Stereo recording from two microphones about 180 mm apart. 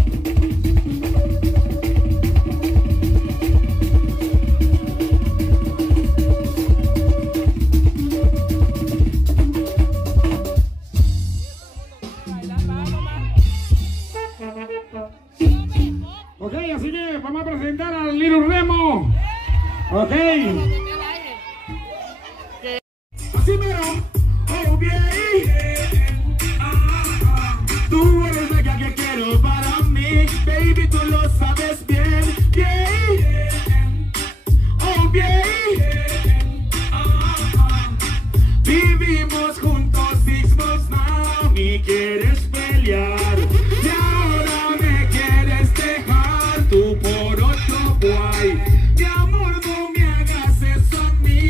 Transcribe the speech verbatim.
Ok, así que vamos a presentar al Little Remo. Ok. Así mero. Oh, bien. Tú eres la que quiero para mí. Baby, tú lo sabes bien. Bien. Oh, bien. Vivimos juntos six months now. Ni quieres pelear. Y ahora me quieres dejar tú por otro boy.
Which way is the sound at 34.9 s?
60° left (ahead or behind).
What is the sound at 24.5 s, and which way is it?
Music, 60° left (ahead or behind).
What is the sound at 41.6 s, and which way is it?
Music, 55° left (ahead or behind).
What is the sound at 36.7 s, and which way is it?
Music, 55° left (ahead or behind).